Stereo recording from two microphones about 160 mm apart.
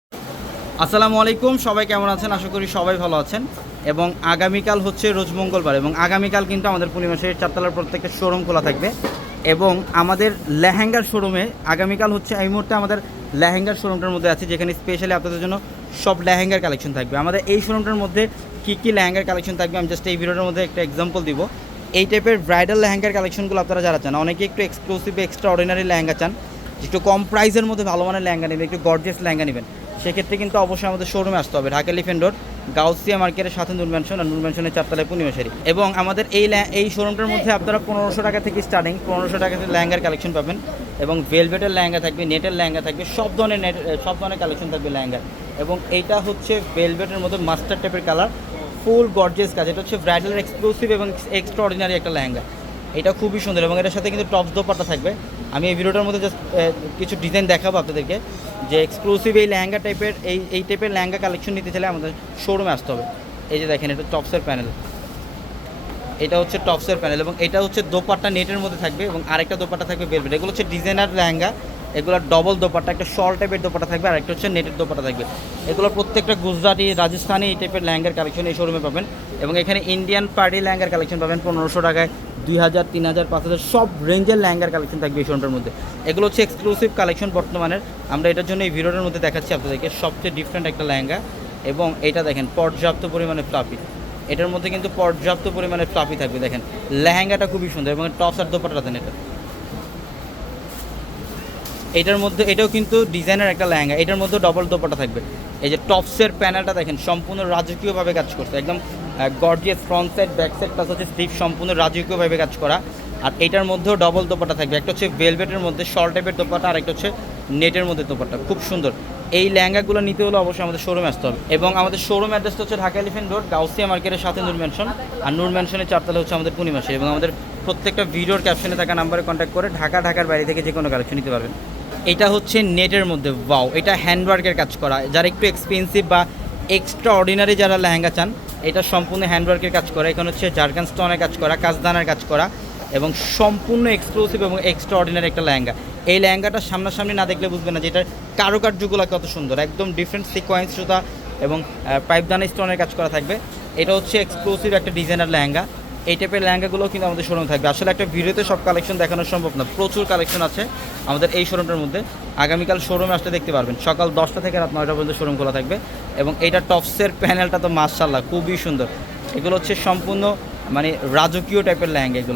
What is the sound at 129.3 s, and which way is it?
Speech, 10° left (ahead or behind).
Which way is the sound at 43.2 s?
5° right (ahead or behind).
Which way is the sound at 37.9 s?
20° left (ahead or behind).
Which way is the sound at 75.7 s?
15° left (ahead or behind).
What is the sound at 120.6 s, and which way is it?
Speech, centre (ahead or behind).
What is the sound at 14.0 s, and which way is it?
Speech, 5° left (ahead or behind).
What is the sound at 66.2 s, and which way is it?
Speech, 5° left (ahead or behind).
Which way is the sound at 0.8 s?
Centre (ahead or behind).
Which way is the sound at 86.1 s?
Centre (ahead or behind).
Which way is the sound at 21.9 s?
Centre (ahead or behind).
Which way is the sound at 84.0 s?
25° right (ahead or behind).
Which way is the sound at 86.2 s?
Centre (ahead or behind).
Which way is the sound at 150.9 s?
Centre (ahead or behind).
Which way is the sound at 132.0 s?
Centre (ahead or behind).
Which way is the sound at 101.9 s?
10° right (ahead or behind).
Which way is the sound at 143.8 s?
5° right (ahead or behind).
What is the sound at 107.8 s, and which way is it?
Speech, centre (ahead or behind).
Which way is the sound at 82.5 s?
25° right (ahead or behind).